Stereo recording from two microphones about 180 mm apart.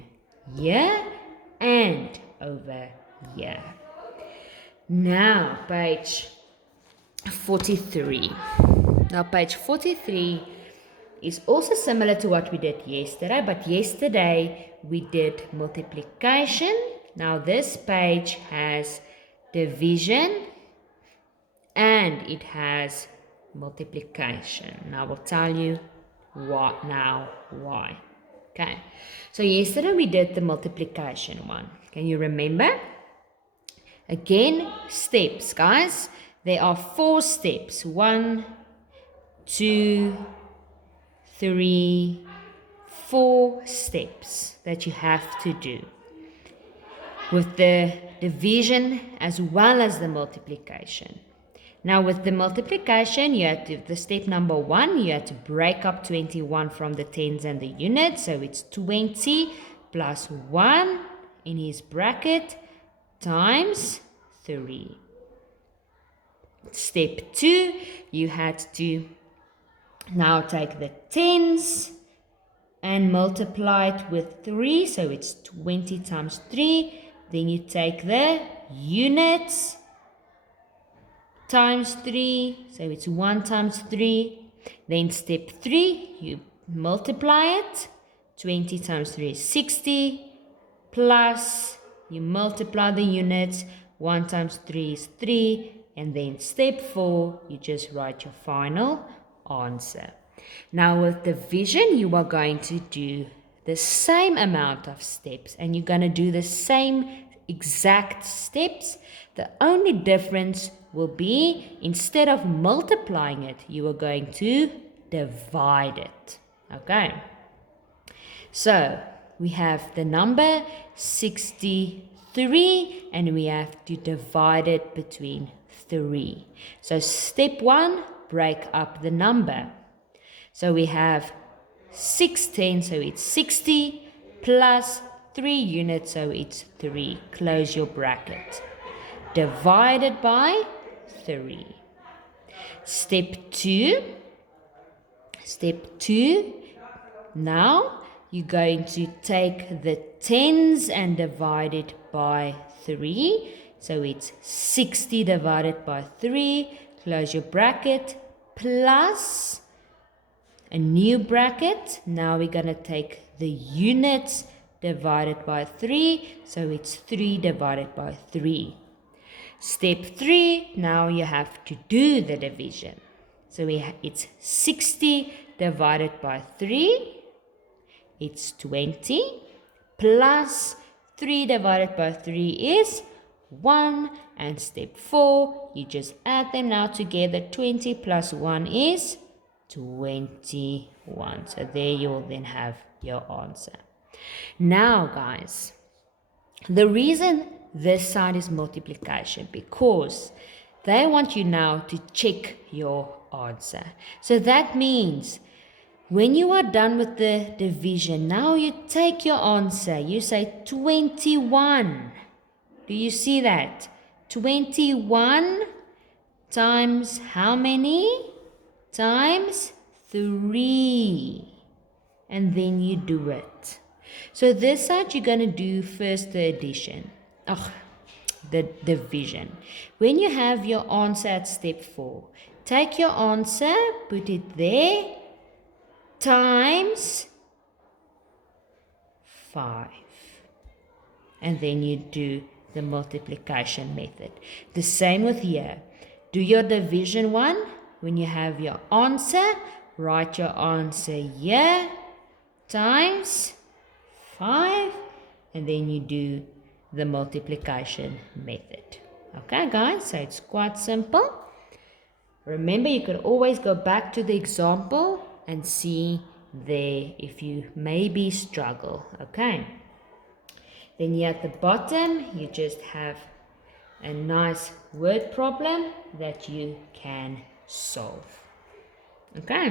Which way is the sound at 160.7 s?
45° right (ahead or behind).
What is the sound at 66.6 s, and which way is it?
A woman's voice, 45° right (ahead or behind).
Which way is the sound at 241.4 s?
45° right (ahead or behind).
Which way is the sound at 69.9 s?
40° right (ahead or behind).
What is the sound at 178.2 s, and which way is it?
A woman's voice, 45° right (ahead or behind).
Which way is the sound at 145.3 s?
45° right (ahead or behind).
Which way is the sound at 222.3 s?
45° right (ahead or behind).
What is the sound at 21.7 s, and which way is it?
Speech, 50° right (ahead or behind).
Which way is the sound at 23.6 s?
50° right (ahead or behind).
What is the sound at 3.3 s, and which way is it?
A woman's voice, 45° right (ahead or behind).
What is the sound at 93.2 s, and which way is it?
A woman's voice, 45° right (ahead or behind).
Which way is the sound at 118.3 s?
45° right (ahead or behind).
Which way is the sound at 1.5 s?
50° right (ahead or behind).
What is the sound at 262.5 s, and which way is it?
Speech, 40° right (ahead or behind).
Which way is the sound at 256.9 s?
45° right (ahead or behind).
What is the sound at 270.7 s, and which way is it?
Speech, 40° right (ahead or behind).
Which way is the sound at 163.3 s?
45° right (ahead or behind).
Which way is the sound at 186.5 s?
45° right (ahead or behind).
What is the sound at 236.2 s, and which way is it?
Speech, 45° right (ahead or behind).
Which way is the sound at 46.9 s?
50° right (ahead or behind).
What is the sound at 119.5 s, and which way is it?
A woman's voice, 45° right (ahead or behind).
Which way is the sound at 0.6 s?
50° right (ahead or behind).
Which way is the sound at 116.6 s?
45° right (ahead or behind).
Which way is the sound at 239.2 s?
45° right (ahead or behind).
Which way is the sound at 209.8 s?
45° right (ahead or behind).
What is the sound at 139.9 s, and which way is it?
A woman's voice, 45° right (ahead or behind).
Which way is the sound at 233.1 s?
45° right (ahead or behind).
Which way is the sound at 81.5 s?
45° right (ahead or behind).